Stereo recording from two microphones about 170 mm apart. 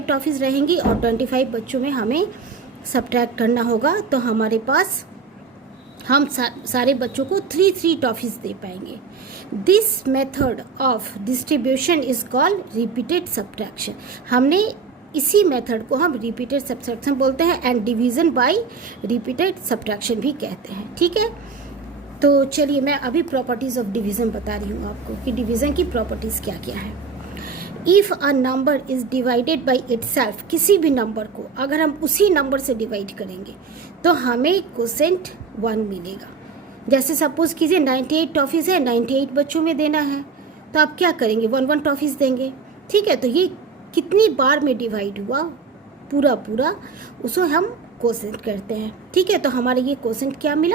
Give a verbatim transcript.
Toffees रहेंगी और पच्चीस बच्चों में हमें सब्ट्रैक्ट करना होगा, तो हमारे पास हम सा, सारे बच्चों को थ्री थ्री टॉफीज़ दे पाएंगे। This method of distribution is called repeated subtraction. हमने इसी मेथड को हम रिपीटेड सब्ट्रैक्शन बोलते हैं and division by repeated subtraction भी कहते हैं। ठीक है, तो चलिए मैं अभी प्रॉपर्टीज़ ऑफ डिवीज़न बता रही हूँ आपको कि डिवीज़न की प्रॉपर्टीज़ क्या क्या है। If a number is divided by itself, किसी भी नंबर को अगर हम उसी नंबर से डिवाइड करेंगे तो हमें कोसेंट वन मिलेगा। जैसे सपोज कीजिए अट्ठानवे टॉफीज़ है, अट्ठानवे बच्चों में देना है, तो आप क्या करेंगे, वन वन टॉफीज़ देंगे। ठीक है, तो ये कितनी बार में डिवाइड हुआ पूरा पूरा, उसको हम कोसेंट करते हैं। ठीक है, तो हमारे ये कोसेंट क्या मिला,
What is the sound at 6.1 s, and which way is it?
A woman's voice, 60° right (ahead or behind).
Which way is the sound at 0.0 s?
55° right (ahead or behind).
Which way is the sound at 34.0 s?
60° right (ahead or behind).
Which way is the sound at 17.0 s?
60° right (ahead or behind).